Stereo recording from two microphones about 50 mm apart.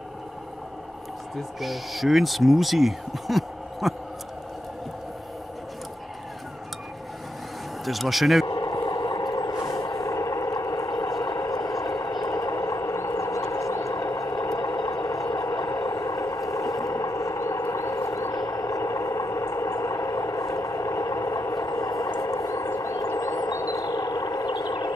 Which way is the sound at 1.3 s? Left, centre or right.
Centre.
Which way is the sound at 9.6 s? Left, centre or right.
Left.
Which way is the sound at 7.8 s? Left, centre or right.
Centre.